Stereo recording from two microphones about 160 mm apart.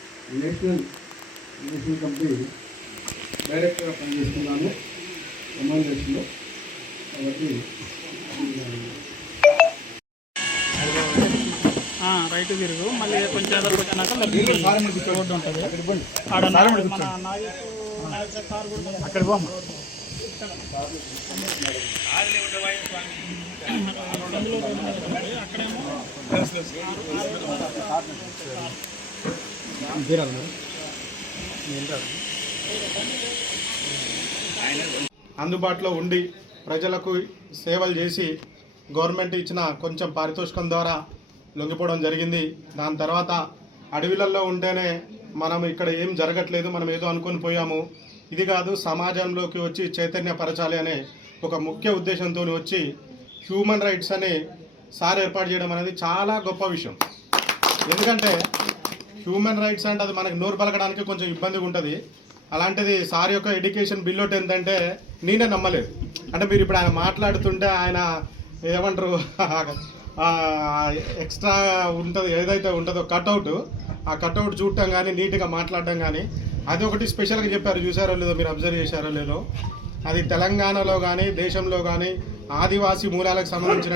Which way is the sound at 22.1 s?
20° left (ahead or behind).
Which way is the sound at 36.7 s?
25° right (ahead or behind).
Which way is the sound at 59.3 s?
30° right (ahead or behind).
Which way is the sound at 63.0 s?
25° right (ahead or behind).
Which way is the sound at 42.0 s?
25° right (ahead or behind).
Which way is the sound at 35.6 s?
15° right (ahead or behind).